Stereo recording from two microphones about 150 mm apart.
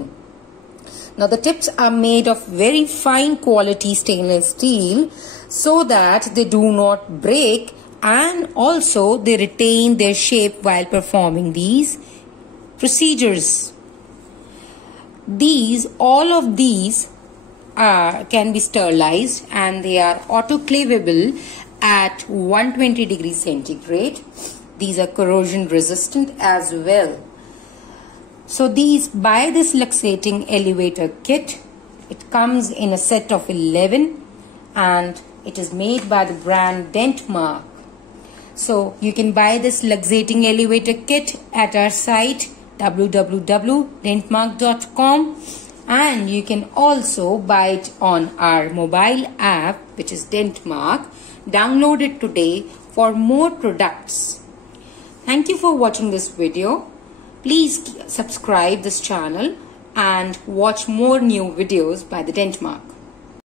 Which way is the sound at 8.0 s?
45° left (ahead or behind).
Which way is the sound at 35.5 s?
35° left (ahead or behind).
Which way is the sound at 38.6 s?
60° left (ahead or behind).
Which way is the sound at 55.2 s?
50° left (ahead or behind).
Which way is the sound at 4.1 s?
80° left.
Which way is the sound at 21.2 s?
50° left (ahead or behind).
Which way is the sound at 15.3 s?
55° left (ahead or behind).